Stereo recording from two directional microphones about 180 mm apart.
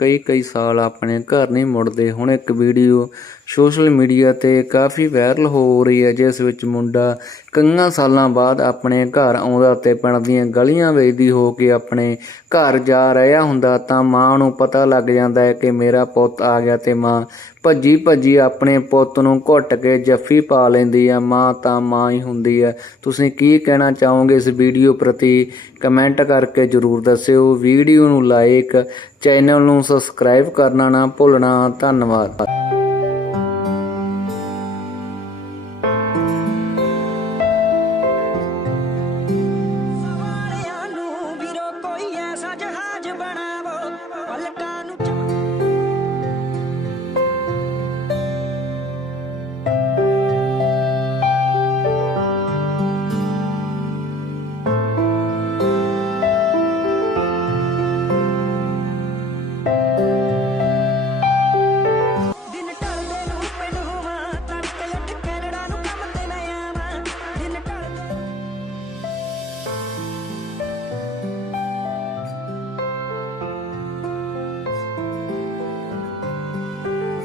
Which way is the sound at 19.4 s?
20° left (ahead or behind).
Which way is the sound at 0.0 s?
20° left (ahead or behind).